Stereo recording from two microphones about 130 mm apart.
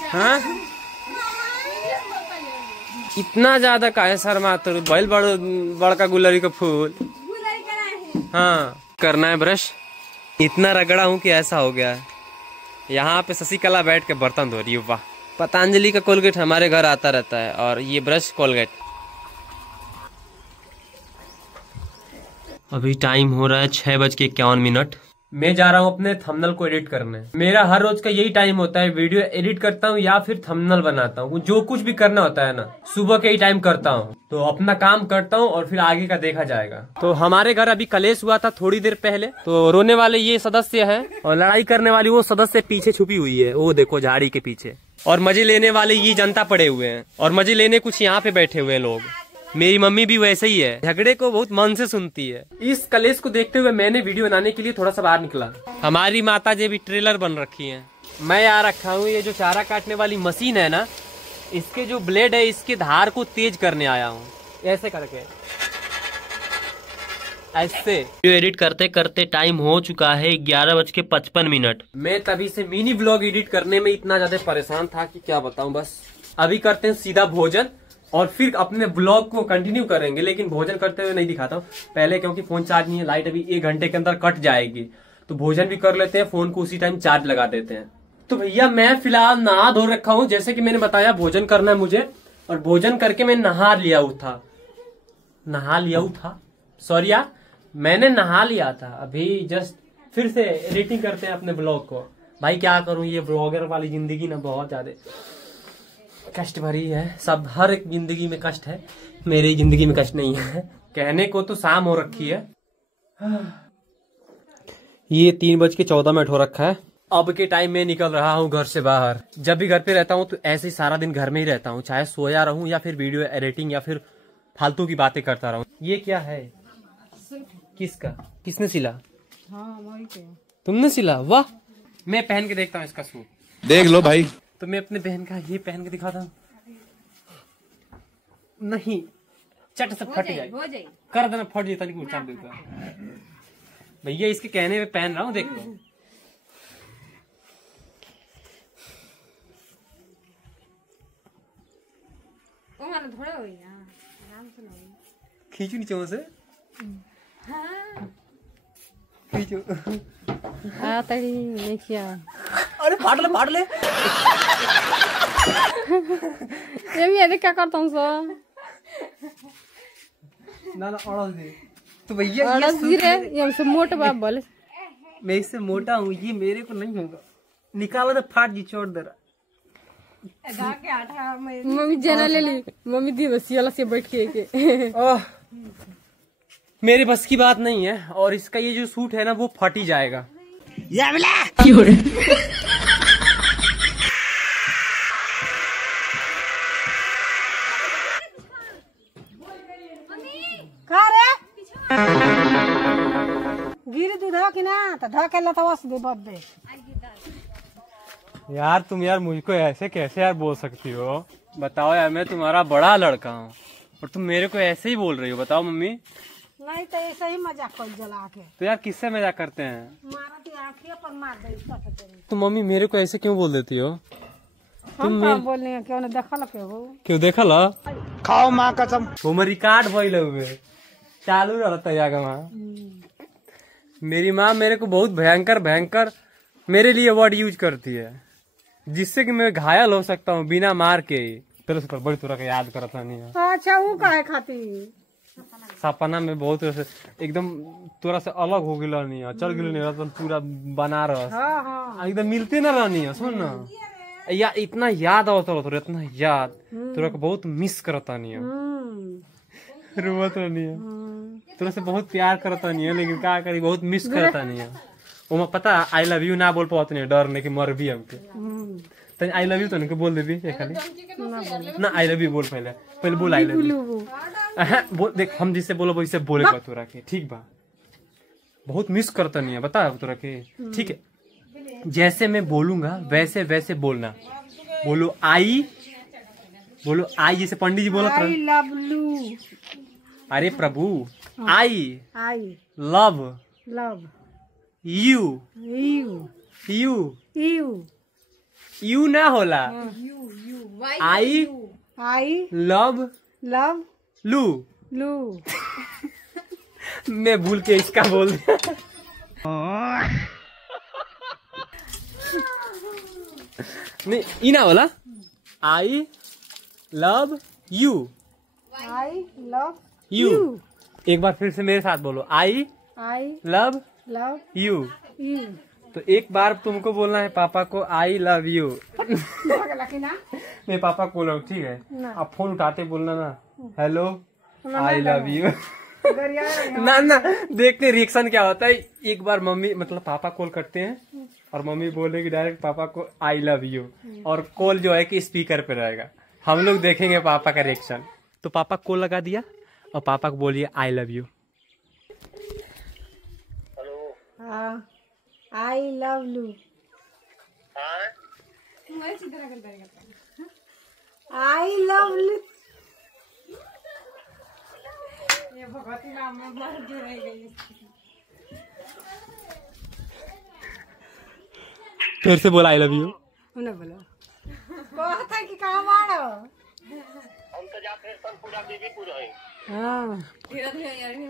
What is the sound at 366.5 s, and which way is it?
A man's voice, 45° right (ahead or behind).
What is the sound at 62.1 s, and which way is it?
Speech, 5° right (ahead or behind).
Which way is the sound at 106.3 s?
20° right (ahead or behind).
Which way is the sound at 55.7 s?
Centre (ahead or behind).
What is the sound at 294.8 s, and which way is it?
Speech, 10° right (ahead or behind).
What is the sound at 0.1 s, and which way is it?
Speech, 10° left (ahead or behind).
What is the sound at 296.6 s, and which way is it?
Speech, 10° right (ahead or behind).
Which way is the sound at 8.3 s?
10° left (ahead or behind).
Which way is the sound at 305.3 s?
Centre (ahead or behind).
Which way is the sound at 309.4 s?
Centre (ahead or behind).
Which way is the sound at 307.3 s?
10° right (ahead or behind).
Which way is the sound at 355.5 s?
40° right (ahead or behind).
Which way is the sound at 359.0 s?
65° left (ahead or behind).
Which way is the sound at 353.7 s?
30° right (ahead or behind).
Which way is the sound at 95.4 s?
20° right (ahead or behind).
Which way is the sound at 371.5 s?
55° right (ahead or behind).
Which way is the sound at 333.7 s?
15° right (ahead or behind).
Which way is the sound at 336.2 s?
5° right (ahead or behind).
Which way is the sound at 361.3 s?
45° right (ahead or behind).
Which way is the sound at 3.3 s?
15° left (ahead or behind).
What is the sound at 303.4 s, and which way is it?
Speech, 30° right (ahead or behind).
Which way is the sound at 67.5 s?
5° right (ahead or behind).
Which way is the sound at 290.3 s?
10° right (ahead or behind).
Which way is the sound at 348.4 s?
Centre (ahead or behind).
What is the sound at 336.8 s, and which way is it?
Speech, 20° right (ahead or behind).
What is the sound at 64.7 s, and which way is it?
Speech, 15° right (ahead or behind).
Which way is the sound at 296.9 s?
30° right (ahead or behind).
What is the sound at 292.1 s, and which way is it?
Speech, 30° right (ahead or behind).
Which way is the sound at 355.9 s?
30° right (ahead or behind).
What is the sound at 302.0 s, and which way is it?
Speech, 40° right (ahead or behind).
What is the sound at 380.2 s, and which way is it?
Speech, 30° right (ahead or behind).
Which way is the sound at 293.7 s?
25° right (ahead or behind).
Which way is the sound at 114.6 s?
15° right (ahead or behind).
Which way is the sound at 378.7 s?
5° right (ahead or behind).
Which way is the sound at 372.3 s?
45° right (ahead or behind).